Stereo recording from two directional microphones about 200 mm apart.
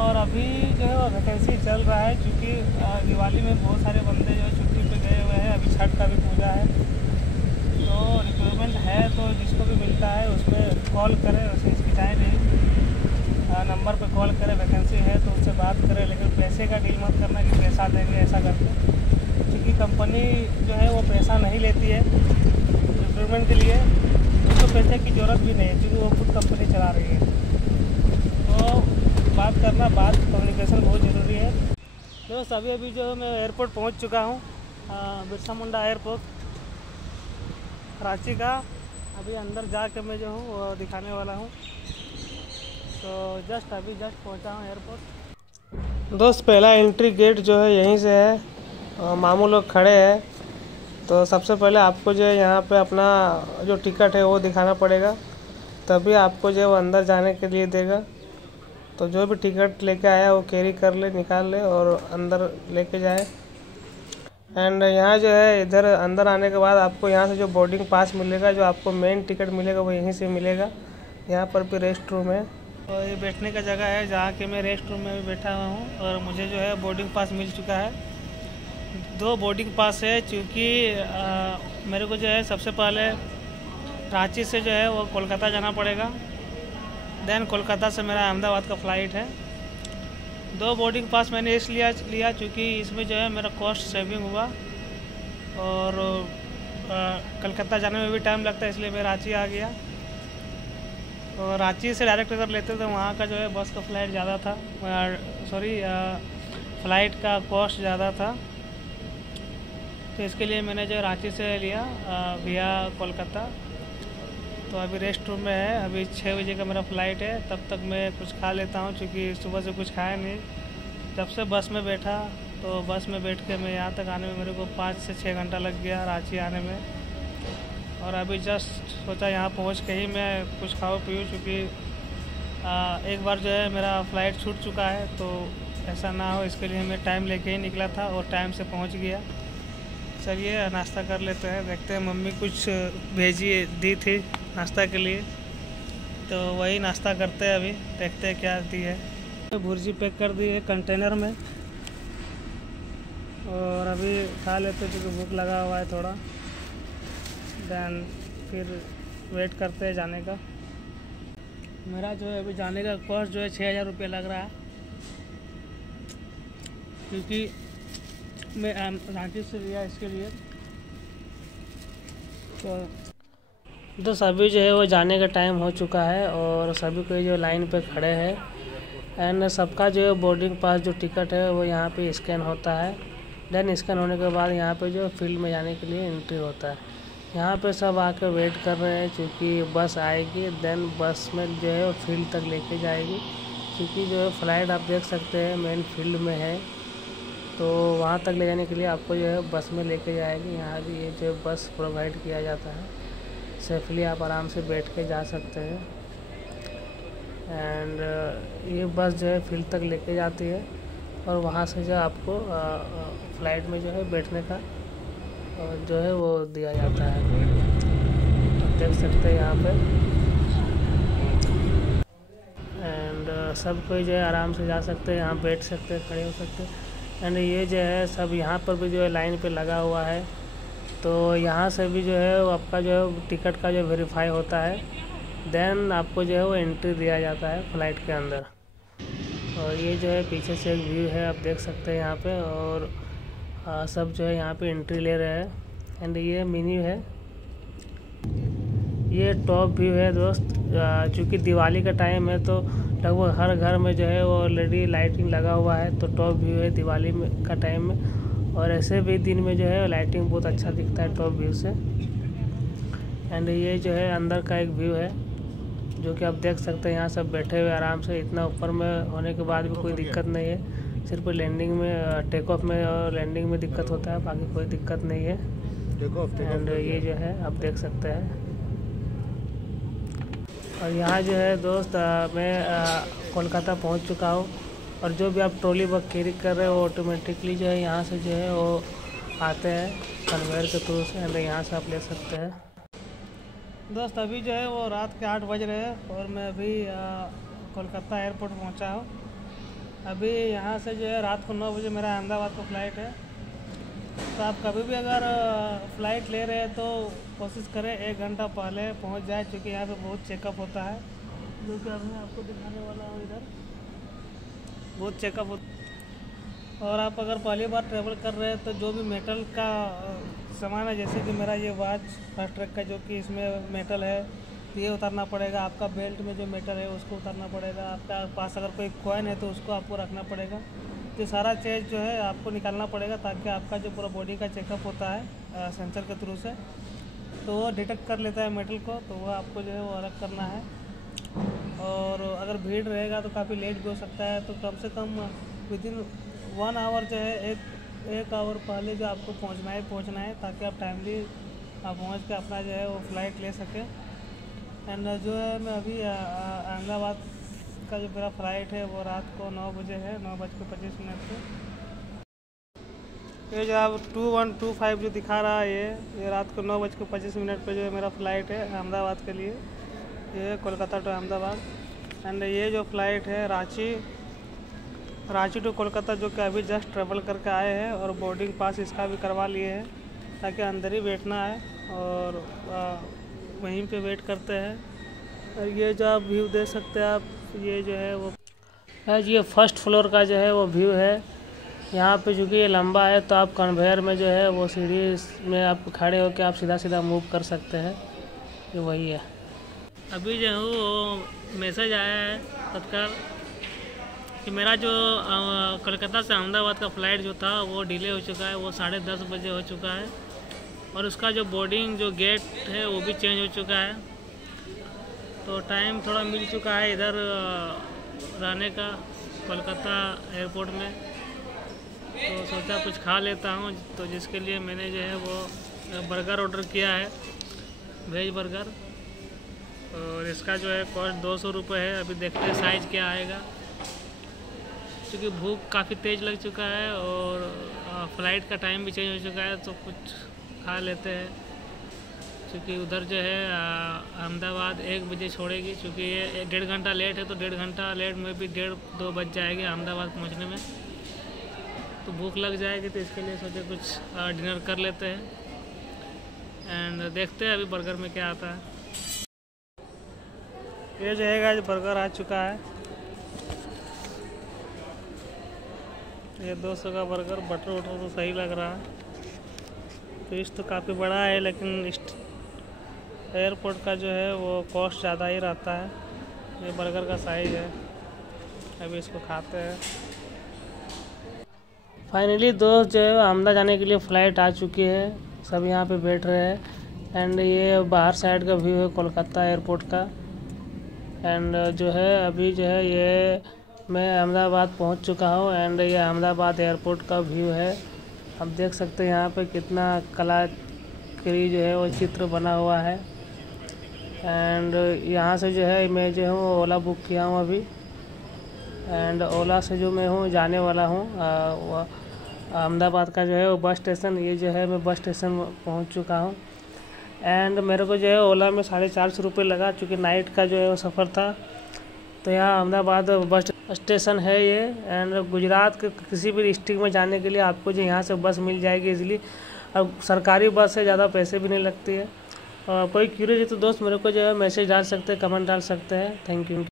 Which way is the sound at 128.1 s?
Centre (ahead or behind).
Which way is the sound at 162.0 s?
10° left (ahead or behind).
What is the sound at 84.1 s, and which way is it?
Speech, centre (ahead or behind).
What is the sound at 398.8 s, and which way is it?
Speech, 25° left (ahead or behind).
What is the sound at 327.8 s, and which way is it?
Speech, 10° left (ahead or behind).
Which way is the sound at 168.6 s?
5° left (ahead or behind).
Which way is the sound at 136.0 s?
5° right (ahead or behind).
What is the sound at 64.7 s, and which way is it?
Speech, 25° left (ahead or behind).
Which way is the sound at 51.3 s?
25° left (ahead or behind).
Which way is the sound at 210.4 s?
15° left (ahead or behind).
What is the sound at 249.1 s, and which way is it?
Speech, 10° left (ahead or behind).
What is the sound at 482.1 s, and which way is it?
Speech, 20° left (ahead or behind).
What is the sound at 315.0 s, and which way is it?
Speech, 5° left (ahead or behind).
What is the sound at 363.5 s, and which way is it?
Speech, centre (ahead or behind).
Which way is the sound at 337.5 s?
10° left (ahead or behind).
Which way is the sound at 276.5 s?
10° left (ahead or behind).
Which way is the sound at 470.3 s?
5° left (ahead or behind).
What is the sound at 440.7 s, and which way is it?
Speech, centre (ahead or behind).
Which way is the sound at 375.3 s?
Centre (ahead or behind).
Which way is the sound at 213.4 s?
15° left (ahead or behind).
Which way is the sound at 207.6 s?
10° left (ahead or behind).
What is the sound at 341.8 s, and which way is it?
Speech, 10° left (ahead or behind).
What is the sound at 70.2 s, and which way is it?
Speech, 10° left (ahead or behind).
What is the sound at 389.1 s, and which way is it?
Speech, 25° left (ahead or behind).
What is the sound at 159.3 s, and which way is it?
Speech, 15° right (ahead or behind).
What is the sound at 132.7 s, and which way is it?
Speech, 5° left (ahead or behind).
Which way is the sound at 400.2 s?
5° left (ahead or behind).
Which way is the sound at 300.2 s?
10° left (ahead or behind).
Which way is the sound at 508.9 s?
20° left (ahead or behind).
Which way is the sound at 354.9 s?
10° left (ahead or behind).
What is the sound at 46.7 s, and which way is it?
Speech, 35° left (ahead or behind).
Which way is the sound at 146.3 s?
Centre (ahead or behind).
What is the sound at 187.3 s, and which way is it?
Speech, 20° left (ahead or behind).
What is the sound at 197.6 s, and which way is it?
Speech, 15° left (ahead or behind).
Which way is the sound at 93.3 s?
Centre (ahead or behind).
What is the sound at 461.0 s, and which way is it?
Speech, 5° right (ahead or behind).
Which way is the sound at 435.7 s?
Centre (ahead or behind).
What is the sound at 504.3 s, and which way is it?
Speech, 20° left (ahead or behind).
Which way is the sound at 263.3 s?
10° left (ahead or behind).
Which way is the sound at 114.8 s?
Centre (ahead or behind).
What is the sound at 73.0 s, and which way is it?
Speech, 10° right (ahead or behind).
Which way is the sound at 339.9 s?
10° left (ahead or behind).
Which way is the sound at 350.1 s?
10° left (ahead or behind).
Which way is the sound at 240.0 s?
10° left (ahead or behind).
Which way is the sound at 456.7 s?
Centre (ahead or behind).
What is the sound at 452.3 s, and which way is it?
Speech, 5° left (ahead or behind).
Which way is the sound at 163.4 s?
5° left (ahead or behind).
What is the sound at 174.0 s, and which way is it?
Speech, 25° left (ahead or behind).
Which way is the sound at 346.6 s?
10° left (ahead or behind).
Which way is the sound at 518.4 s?
25° left (ahead or behind).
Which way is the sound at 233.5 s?
10° left (ahead or behind).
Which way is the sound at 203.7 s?
15° left (ahead or behind).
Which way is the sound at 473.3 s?
5° right (ahead or behind).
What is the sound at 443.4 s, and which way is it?
Speech, centre (ahead or behind).